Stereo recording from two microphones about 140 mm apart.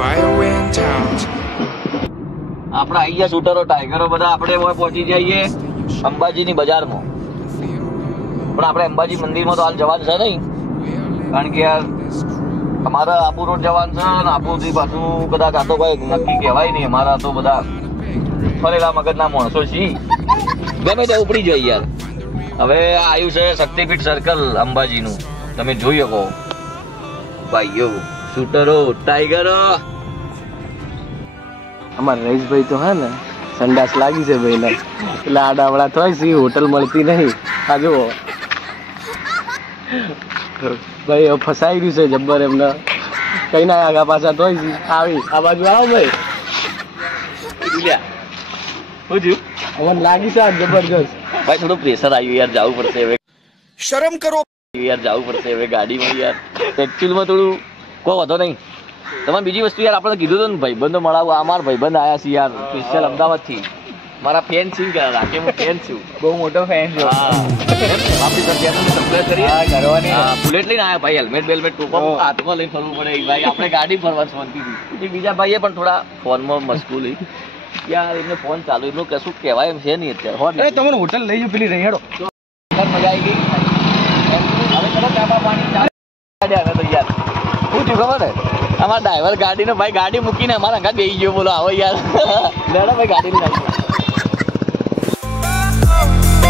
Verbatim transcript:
આપણે આઈ ગયા શૂટરો ટાઈગરો બધા આપણે પહોંચી જઈએ અંબાજીની બજારમાં. પણ આપણે અંબાજી મંદિરમાં તો હાલ જવાનું છે નહીં, કારણ કે યાર અમારે આબુ રોડ જવાનું છે ને આબુથી પાછું કદાચ આ તો કોઈ નક્કી કહેવાય નહીં. અમારા તો બધા ફરેલા મગજના માણસો છીએ, ગમે તે ઉપડી જાય યાર. હવે આવ્યું છે શક્તિપીઠ સર્કલ અંબાજીનું, તમે જોઈ શકો ભાઈઓ શૂટરો ટાઈગરો. અમારા રહીશભાઈ તો હે ને સંડાસ લાગી છે ભાઈ ને, એટલે આડાવડા થાય છે, હોટલ મળતી નહીં. આ જુઓ ભાઈ ફસાઈ રહ્યું છે જબ્બર એમને, કઈ ના આગા પાછા થાય છે. આવી આ બાજુ આવો ભાઈ, અમને લાગી છે જબરજસ્ત. ભાઈ થોડું પ્રેશર આવ્યું યાર, જવું પડશે હવે. શરમ કરો યાર, જવું પડશે હવે ગાડીમાં યાર. એકચ્યુઅલમાં થોડું કોઈ વાંધો નહીં. તમારે બીજી વસ્તુ યાર આપણે કીધું હતું ને ભાઈબંધો મળાવવા, અમારા ભાઈબંધ આવ્યા છે યાર સ્પેશિયલ અમદાવાદથી. મારા ફેન છે કે રાખે હું ફેન છું, બહુ મોટો ફેન છું. હા આપણી સબ્જેક્ટ સપ્લાય કરી હા કરવાની. હા બુલેટ લઈને આવ્યા ભાઈ, હેલ્મેટ બેલ્મેટ ટોપા હાથમાં લઈને ફરવું પડે ભાઈ. આપણે ગાડી ફરવા શાંતિ હતી. બીજા ભાઈએ પણ થોડા ફોનમાં મશગુલી યાર, એમને ફોન ચાલુ એટલું કશું કહેવાય એમ છે નહીં અત્યારે. તમને હોટલ લઈ જાઓ પેલી રહી હેડો, મજા આવી ગઈ. હવે ચલો ચાપા પાણી ચાલે તો યાર શું થયું ખબર હે, અમારા ડ્રાઈવર ગાડીને ભાઈ ગાડી મૂકીને અમારા અંગા બેસી ગયો. બોલો આવો યાર, લેડો ભાઈ ગાડી લઈ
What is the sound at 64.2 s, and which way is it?
A man's voice, 55° right (ahead or behind).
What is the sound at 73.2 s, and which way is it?
A man's voice, 40° right (ahead or behind).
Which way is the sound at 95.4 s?
Centre (ahead or behind).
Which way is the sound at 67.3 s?
25° right (ahead or behind).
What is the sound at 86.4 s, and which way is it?
Speech, 15° right (ahead or behind).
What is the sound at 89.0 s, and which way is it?
Speech, 30° right (ahead or behind).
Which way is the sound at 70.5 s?
55° right (ahead or behind).